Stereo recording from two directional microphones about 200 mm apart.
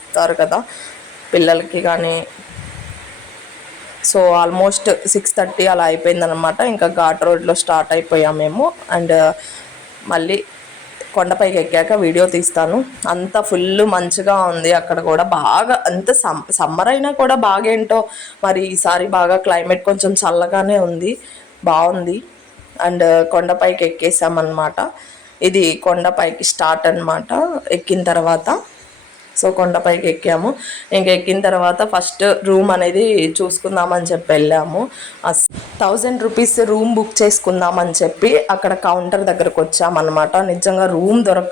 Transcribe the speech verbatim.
ఇస్తారు కదా పిల్లలకి కానీ. సో ఆల్మోస్ట్ సిక్స్ థర్టీ అలా అయిపోయిందనమాట. ఇంకా ఘాట్ రోడ్లో స్టార్ట్ అయిపోయాం మేము. అండ్ మళ్ళీ కొండపైకి ఎక్కాక వీడియో తీస్తాను. అంత ఫుల్ మంచిగా ఉంది అక్కడ కూడా బాగా. అంత సమ్ సమ్మర్ అయినా కూడా బాగేంటో మరి ఈసారి బాగా క్లైమేట్ కొంచెం చల్లగానే ఉంది, బాగుంది. అండ్ కొండపైకి ఎక్కేసామన్నమాట. ఇది కొండపైకి స్టార్ట్ అనమాట ఎక్కిన తర్వాత. సో కొండపైకి ఎక్కాము. ఇంక ఎక్కిన తర్వాత ఫస్ట్ రూమ్ అనేది చూసుకుందామని చెప్పి వెళ్ళాము. థౌజండ్ రూపీస్ రూమ్ బుక్ చేసుకుందామని చెప్పి అక్కడ కౌంటర్ దగ్గరకు వచ్చామన్నమాట. నిజంగా రూమ్ దొరక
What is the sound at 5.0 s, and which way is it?
A woman's voice, centre (ahead or behind).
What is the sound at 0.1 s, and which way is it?
A woman's voice, 20° left (ahead or behind).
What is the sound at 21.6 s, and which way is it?
Speech, 10° left (ahead or behind).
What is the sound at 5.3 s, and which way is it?
A woman's voice, 15° left (ahead or behind).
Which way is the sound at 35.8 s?
25° left (ahead or behind).